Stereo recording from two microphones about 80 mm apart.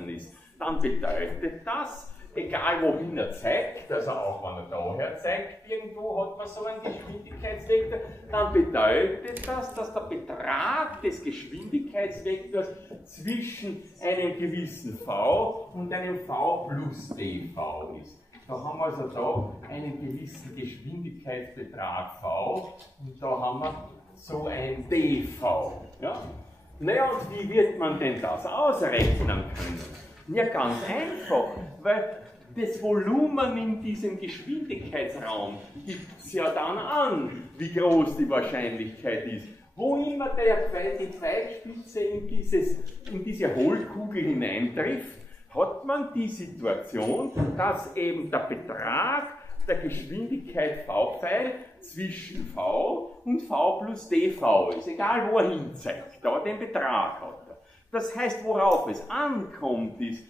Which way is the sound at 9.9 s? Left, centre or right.
Centre.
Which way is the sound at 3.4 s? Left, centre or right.
Left.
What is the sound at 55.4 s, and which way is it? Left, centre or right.
Speech, centre.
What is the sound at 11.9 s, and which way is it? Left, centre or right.
A man's voice, left.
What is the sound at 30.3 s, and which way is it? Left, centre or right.
Speech, centre.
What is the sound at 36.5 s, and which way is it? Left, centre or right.
A man's voice, left.